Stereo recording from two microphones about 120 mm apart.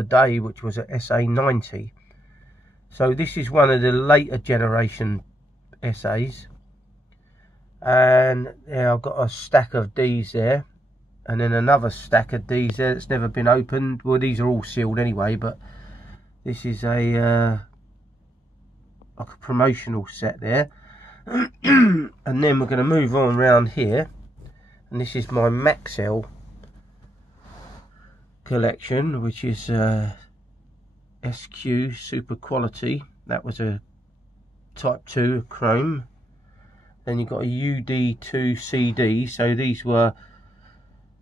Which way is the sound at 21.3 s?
30° left (ahead or behind).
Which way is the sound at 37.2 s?
30° left (ahead or behind).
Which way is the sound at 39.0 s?
25° left (ahead or behind).